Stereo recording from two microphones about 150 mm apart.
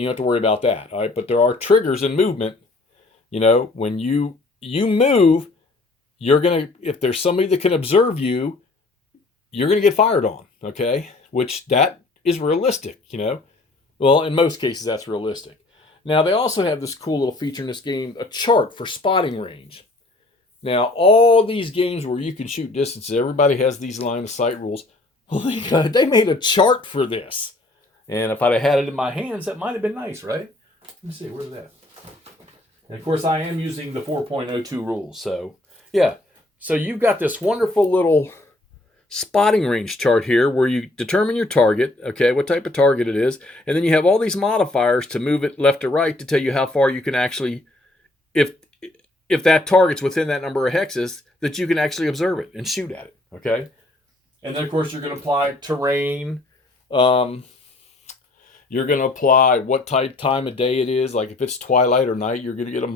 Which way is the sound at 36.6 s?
10° right (ahead or behind).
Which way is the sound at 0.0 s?
40° left (ahead or behind).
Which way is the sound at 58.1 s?
50° left (ahead or behind).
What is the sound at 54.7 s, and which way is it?
Speech, 35° right (ahead or behind).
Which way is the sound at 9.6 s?
45° left (ahead or behind).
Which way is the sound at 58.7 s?
65° left (ahead or behind).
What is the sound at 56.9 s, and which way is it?
Speech, 35° left (ahead or behind).